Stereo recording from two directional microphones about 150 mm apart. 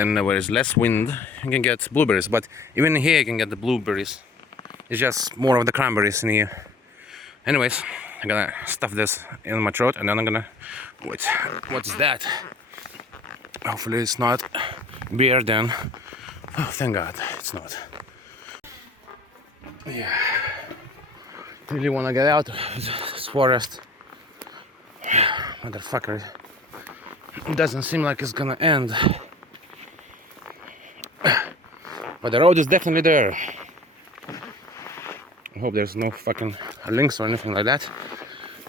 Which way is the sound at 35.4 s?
75° right (ahead or behind).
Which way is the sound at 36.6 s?
20° right (ahead or behind).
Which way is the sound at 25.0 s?
50° right (ahead or behind).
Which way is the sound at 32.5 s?
60° right (ahead or behind).